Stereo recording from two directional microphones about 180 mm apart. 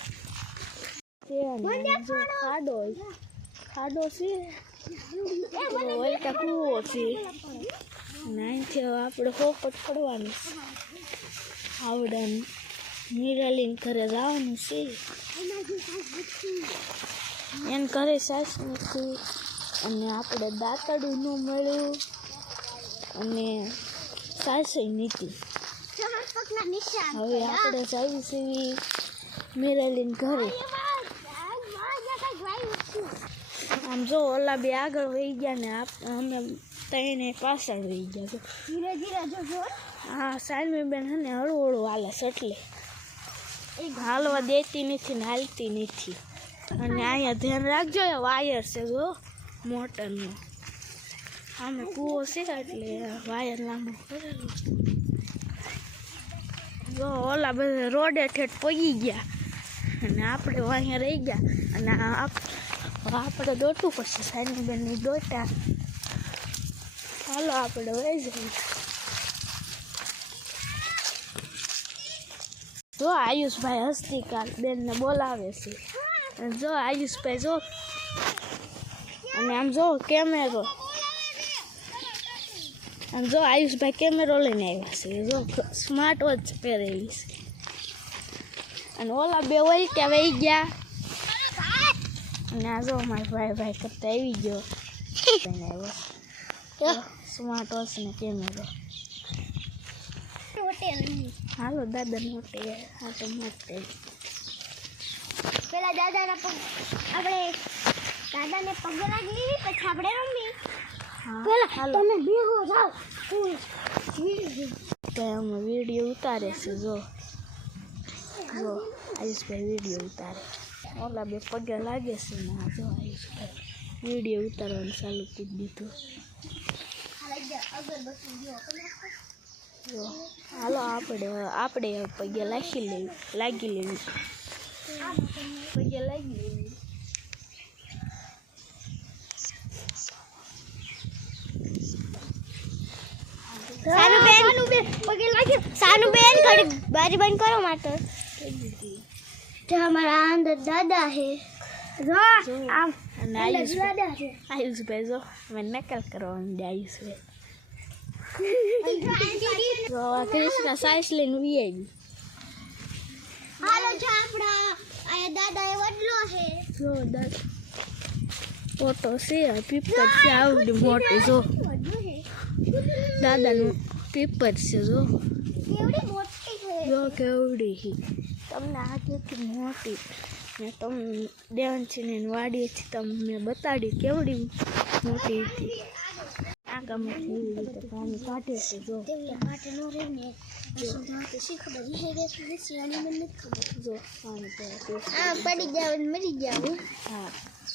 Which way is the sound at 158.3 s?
10° left (ahead or behind).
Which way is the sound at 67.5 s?
10° left (ahead or behind).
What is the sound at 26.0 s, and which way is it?
Speech, 70° left (ahead or behind).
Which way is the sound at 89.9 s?
5° left (ahead or behind).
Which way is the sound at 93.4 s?
15° left (ahead or behind).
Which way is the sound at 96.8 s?
30° left (ahead or behind).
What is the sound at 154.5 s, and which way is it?
A woman's voice, centre (ahead or behind).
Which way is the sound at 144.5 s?
20° right (ahead or behind).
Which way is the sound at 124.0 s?
10° right (ahead or behind).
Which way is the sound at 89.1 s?
35° left (ahead or behind).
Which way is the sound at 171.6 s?
45° right (ahead or behind).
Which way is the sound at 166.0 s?
90° right.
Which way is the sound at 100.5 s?
40° right (ahead or behind).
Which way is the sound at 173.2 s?
65° left (ahead or behind).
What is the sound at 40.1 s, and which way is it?
Speech, 10° left (ahead or behind).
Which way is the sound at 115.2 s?
10° right (ahead or behind).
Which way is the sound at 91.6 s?
5° right (ahead or behind).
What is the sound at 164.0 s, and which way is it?
Child singing, 30° right (ahead or behind).